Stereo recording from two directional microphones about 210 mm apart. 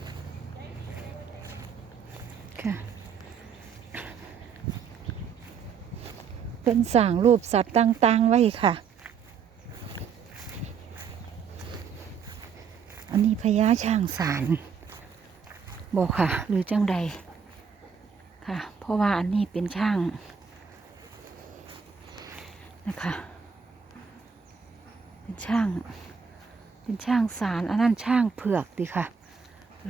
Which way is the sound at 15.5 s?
5° right (ahead or behind).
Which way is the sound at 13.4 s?
30° right (ahead or behind).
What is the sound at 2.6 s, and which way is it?
Speech, 10° right (ahead or behind).